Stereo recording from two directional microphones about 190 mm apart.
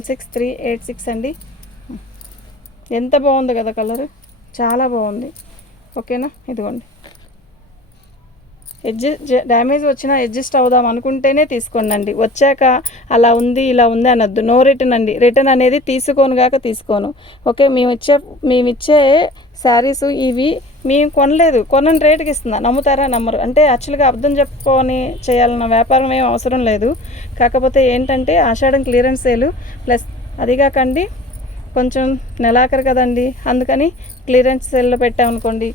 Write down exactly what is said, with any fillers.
Six three eight six అండి. ఎంత బాగుంది కదా కలర్, చాలా బాగుంది. ఓకేనా, ఇదిగోండి. అడ్జస్ట్ డ్యామేజ్ వచ్చినా అడ్జస్ట్ అవుదాం అనుకుంటేనే తీసుకోండి. వచ్చాక అలా ఉంది ఇలా ఉంది అనొద్దు. నో రిటర్న్ అండి. రిటర్న్ అనేది తీసుకోను కాక తీసుకోను. ఓకే, మేము ఇచ్చే మేము ఇచ్చే శారీస్ ఇవి మేము కొనలేదు, కొనని రేటుకి ఇస్తున్నా. నమ్ముతారా నమ్మరు అంటే యాక్చువల్గా అర్థం చెప్పుకొని చేయాలన్న వ్యాపారం ఏం అవసరం లేదు. కాకపోతే ఏంటంటే ఆషాఢం క్లియరెన్స్ సేలు ప్లస్ అది కాకండి కొంచెం నెలాఖరు కదండి, అందుకని క్లియరెన్స్ సేల్లో పెట్టామనుకోండి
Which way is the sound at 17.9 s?
25° left (ahead or behind).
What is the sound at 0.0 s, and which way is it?
Speech, 45° left (ahead or behind).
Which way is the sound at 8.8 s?
30° left (ahead or behind).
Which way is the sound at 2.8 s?
40° left (ahead or behind).